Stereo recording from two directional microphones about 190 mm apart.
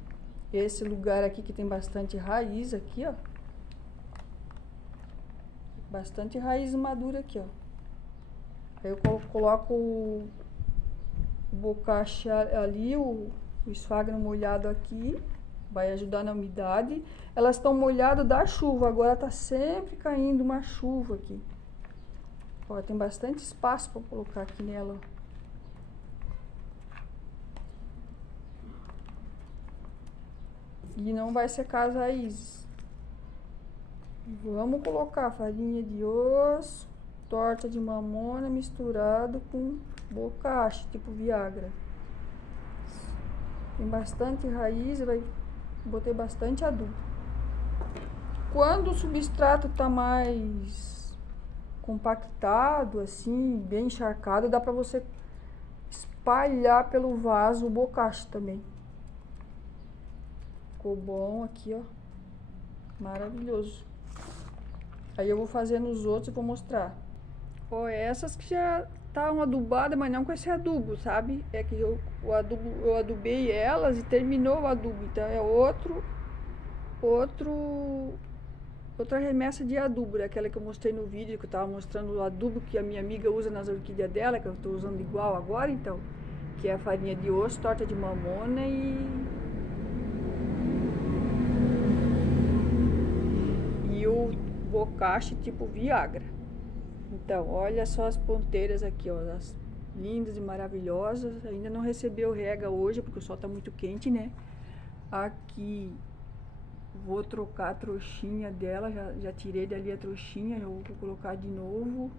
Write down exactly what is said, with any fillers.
Esse lugar aqui que tem bastante raiz aqui, ó. Bastante raiz madura aqui, ó. Aí eu coloco o bocacha ali, o, o esfagno molhado aqui. Vai ajudar na umidade. Elas estão molhadas da chuva. Agora tá sempre caindo uma chuva aqui. Ó, tem bastante espaço para colocar aqui nela, ó. E não vai secar as raízes. Vamos colocar farinha de osso, torta de mamona misturado com bocacha, tipo Viagra. Tem bastante raiz, vai botei bastante adubo. Quando o substrato tá mais compactado, assim, bem encharcado, dá pra você espalhar pelo vaso o bocacha também. Ficou bom aqui, ó. Maravilhoso. Aí eu vou fazer nos outros e vou mostrar. Ó, essas que já estavam adubadas, mas não com esse adubo, sabe? É que eu, o adubo, eu adubei elas e terminou o adubo. Então é outro, outro, outra remessa de adubo. É aquela que eu mostrei no vídeo, que eu tava mostrando o adubo que a minha amiga usa nas orquídeas dela, que eu tô usando igual agora, então. Que é a farinha de osso, torta de mamona e... e o bocacha tipo Viagra. Então, olha só as ponteiras aqui, ó, as lindas e maravilhosas. Ainda não recebeu rega hoje, porque o sol tá muito quente, né? Aqui, vou trocar a trouxinha dela, já, já tirei dali a trouxinha, já vou colocar de novo.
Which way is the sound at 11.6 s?
20° left (ahead or behind).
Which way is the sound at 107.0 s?
5° left (ahead or behind).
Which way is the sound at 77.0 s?
5° right (ahead or behind).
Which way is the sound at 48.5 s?
20° left (ahead or behind).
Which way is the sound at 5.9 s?
25° left (ahead or behind).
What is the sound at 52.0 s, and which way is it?
A woman's voice, 15° left (ahead or behind).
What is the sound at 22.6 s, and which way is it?
A woman's voice, 15° left (ahead or behind).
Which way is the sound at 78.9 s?
Centre (ahead or behind).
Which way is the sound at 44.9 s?
15° left (ahead or behind).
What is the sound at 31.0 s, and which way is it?
A woman's voice, 20° left (ahead or behind).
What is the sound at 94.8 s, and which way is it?
Speech, centre (ahead or behind).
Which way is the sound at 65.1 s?
20° left (ahead or behind).